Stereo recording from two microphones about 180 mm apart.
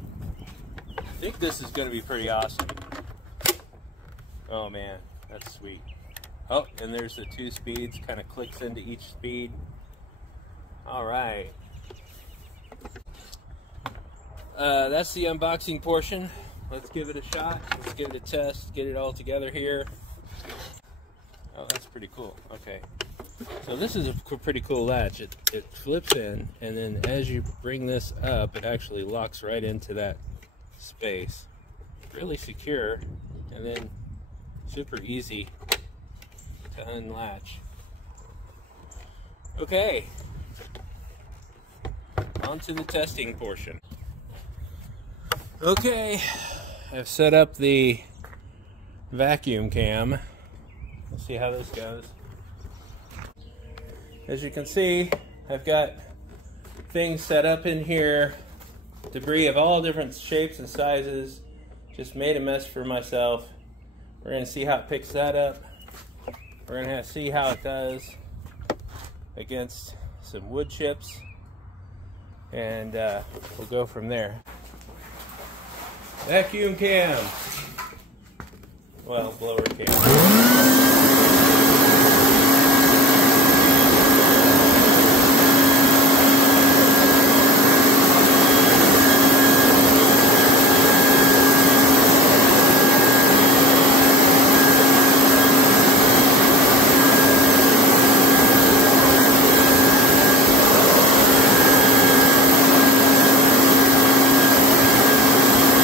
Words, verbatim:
I think this is going to be pretty awesome. Oh man, that's sweet. Oh, and there's the two speeds, kind of clicks into each speed. All right. Uh, that's the unboxing portion. Let's give it a shot. Let's give it a test, get it all together here. Oh, that's pretty cool. Okay. So this is a pretty cool latch. It, it flips in, and then as you bring this up, it actually locks right into that space. Really secure, and then super easy to unlatch. Okay, on to the testing portion. Okay, I've set up the vacuum cam. Let's see how this goes. As you can see, I've got things set up in here, debris of all different shapes and sizes. Just made a mess for myself. We're gonna see how it picks that up. We're gonna have to see how it does against some wood chips, and uh, we'll go from there. Vacuum cam. Well, blower cam.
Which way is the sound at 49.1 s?
45° right (ahead or behind).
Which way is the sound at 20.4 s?
Centre (ahead or behind).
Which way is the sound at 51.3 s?
40° right (ahead or behind).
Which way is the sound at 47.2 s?
65° right (ahead or behind).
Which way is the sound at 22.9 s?
Centre (ahead or behind).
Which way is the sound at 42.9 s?
35° left (ahead or behind).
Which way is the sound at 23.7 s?
35° left (ahead or behind).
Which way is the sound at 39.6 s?
30° left (ahead or behind).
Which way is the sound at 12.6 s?
Centre (ahead or behind).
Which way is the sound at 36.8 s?
35° left (ahead or behind).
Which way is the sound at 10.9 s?
25° left (ahead or behind).